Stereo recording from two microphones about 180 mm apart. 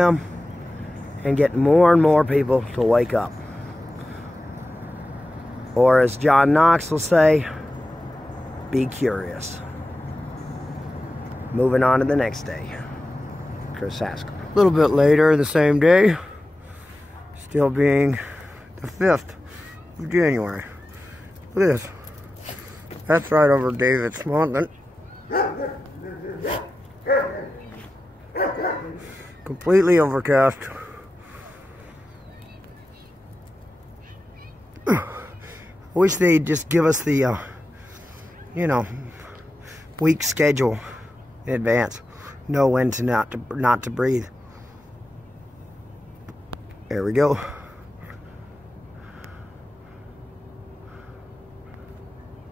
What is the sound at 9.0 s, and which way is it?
Speech, centre (ahead or behind).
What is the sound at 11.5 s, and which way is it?
Speech, 5° left (ahead or behind).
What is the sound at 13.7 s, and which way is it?
Speech, centre (ahead or behind).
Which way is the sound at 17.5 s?
5° right (ahead or behind).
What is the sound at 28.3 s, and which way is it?
Dog, 60° left (ahead or behind).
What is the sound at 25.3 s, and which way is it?
Speech, 55° left (ahead or behind).